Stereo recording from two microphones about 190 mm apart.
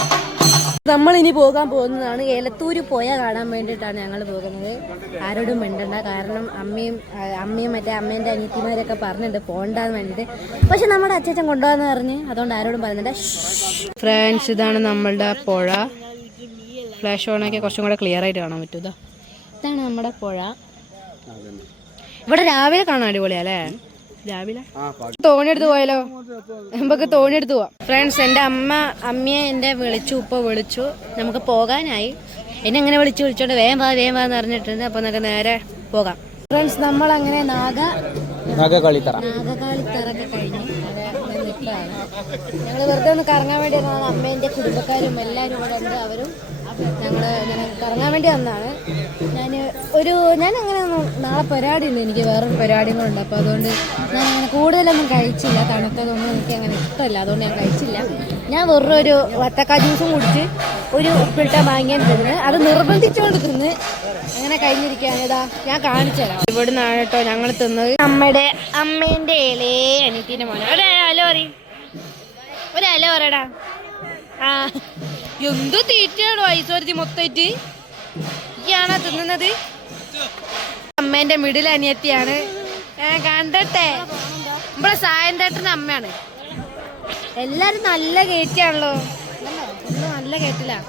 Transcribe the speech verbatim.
നമ്മളിനി പോകാൻ പോകുന്നതാണ് എലത്തൂര് പോയ കാണാൻ വേണ്ടിയിട്ടാണ് ഞങ്ങൾ പോകുന്നത്. ആരോടും മിണ്ടണ്ട, കാരണം അമ്മയും അമ്മയും മറ്റേ അമ്മേൻ്റെ അനിയത്തിമാരൊക്കെ പറഞ്ഞിട്ടുണ്ട് പോകണ്ടാന്ന് വേണ്ടിയിട്ട്. പക്ഷെ നമ്മുടെ അച്ഛൻ കൊണ്ടുപോകാന്ന് പറഞ്ഞ് അതുകൊണ്ട് ആരോടും പറയുന്നുണ്ട്. ഫ്രണ്ട്സ്, ഇതാണ് നമ്മളുടെ പുഴ. ഫ്ലാഷ് ഓണൊക്കെ കുറച്ചും കൂടെ ക്ലിയർ ആയിട്ട് കാണാൻ പറ്റും. ഇതാ ഇതാണ് നമ്മുടെ പുഴ. ഇവിടെ രാവിലെ കാണാൻ അടിപൊളിയല്ലേ? രാവിലെ തോണി എടുത്ത് പോയാലോ? നമുക്ക് തോണി എടുത്ത് പോവാം. ഫ്രണ്ട്സ്, എൻ്റെ അമ്മ അമ്മയെ എൻ്റെ വിളിച്ചു, ഉപ്പ വിളിച്ചു, നമുക്ക് പോകാനായി. എന്നെ അങ്ങനെ വിളിച്ചു വിളിച്ചോണ്ട് വേഗം വാ വേഗം വാന്ന് പറഞ്ഞിട്ടുണ്ട്. അപ്പൊ നമുക്ക് നേരെ പോകാം. ഫ്രണ്ട്സ്, നമ്മളങ്ങനെ നാഗ നാഗകാളിത്തറ നാഗകാളിത്തറൊക്കെ കഴിഞ്ഞ് നിൽക്കുകയാണ്. ഞങ്ങൾ വെറുതെ ഒന്ന് കറങ്ങാൻ വേണ്ടി വന്നതാണ്. അമ്മേൻ്റെ കുടുംബക്കാരും എല്ലാവരും ഇവിടെ ഉണ്ട്. അവരും ഞങ്ങൾ ഇങ്ങനെ കറങ്ങാൻ വേണ്ടി വന്നതാണ്. ഞാൻ ഒരു ഞാൻ അങ്ങനെ ഒന്നും നാളെ പരിപാടി ഉണ്ട്, എനിക്ക് വേറൊരു പരിപാടികളുണ്ട്. അപ്പോൾ അതുകൊണ്ട് ഞാൻ അങ്ങനെ കൂടുതലൊന്നും കഴിച്ചില്ല. തണുത്തതൊന്നും എനിക്ക് അങ്ങനെ ഇഷ്ടമല്ല, അതുകൊണ്ട് ഞാൻ കഴിച്ചില്ല. ഞാൻ വെറുതെ ഒരു വത്തക്ക ജ്യൂസും കുടിച്ച് ഒരു ഉപ്പിട്ട മാങ്ങയും തിന്ന്, അത് നിർബന്ധിച്ചുകൊണ്ട് തിന്ന് അങ്ങനെ കഴിഞ്ഞിരിക്കുകയാണ്. ഇതാ ഞാൻ കാണിച്ചു തരാം. ഇവിടെ നിന്നാണ് കേട്ടോ ഞങ്ങൾ തിന്നത്. നമ്മുടെ അമ്മേൻ്റെ ഇലേ അനിയത്തിൻ്റെ മോനെ. ഒരു അലോ പറയും, ഒരു അലോ പറയടാ. ആ എന്ത് തീറ്റയാണോ ഐശ്വര്യത്തി മൊത്തമായിട്ട് ഈയാണോ തിന്നുന്നത്? അമ്മേന്റെ മിഡിൽ അനിയത്തിയാണ്. കണ്ടട്ടെ, ഇവിടെ സായന്തേട്ടൻ്റെ അമ്മയാണ്. എല്ലാരും നല്ല കയറ്റാണല്ലോ, നല്ല കയറ്റില്ല.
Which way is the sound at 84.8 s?
20° left (ahead or behind).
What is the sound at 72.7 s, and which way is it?
Speech, 10° left (ahead or behind).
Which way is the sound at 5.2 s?
10° left (ahead or behind).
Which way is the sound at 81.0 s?
5° right (ahead or behind).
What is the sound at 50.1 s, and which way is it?
A woman's voice, 30° left (ahead or behind).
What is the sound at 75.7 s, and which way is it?
Speech, 5° left (ahead or behind).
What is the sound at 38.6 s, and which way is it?
A man's voice, 30° left (ahead or behind).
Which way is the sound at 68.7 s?
Centre (ahead or behind).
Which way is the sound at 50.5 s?
15° left (ahead or behind).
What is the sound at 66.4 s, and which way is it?
Speech, centre (ahead or behind).